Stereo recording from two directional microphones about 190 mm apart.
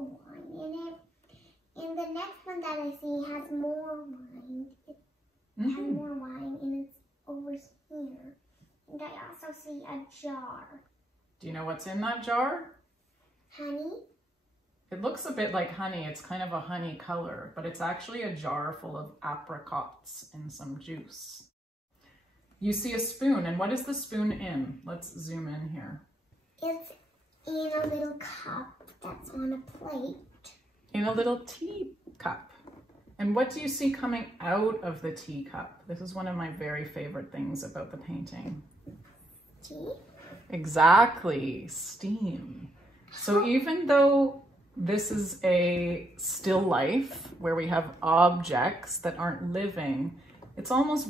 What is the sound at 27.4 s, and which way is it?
A child's voice, 30° left (ahead or behind).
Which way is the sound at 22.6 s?
Centre (ahead or behind).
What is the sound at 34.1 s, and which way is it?
A woman's voice, centre (ahead or behind).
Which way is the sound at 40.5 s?
Centre (ahead or behind).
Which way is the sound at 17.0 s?
Centre (ahead or behind).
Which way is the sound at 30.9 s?
Centre (ahead or behind).